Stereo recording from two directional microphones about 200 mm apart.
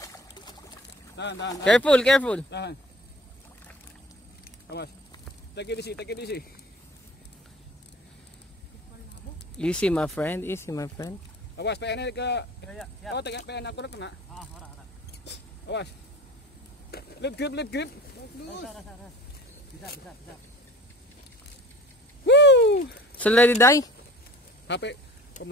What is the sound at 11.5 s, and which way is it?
Speech, 60° left (ahead or behind).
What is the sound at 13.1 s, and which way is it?
Speech, 55° left (ahead or behind).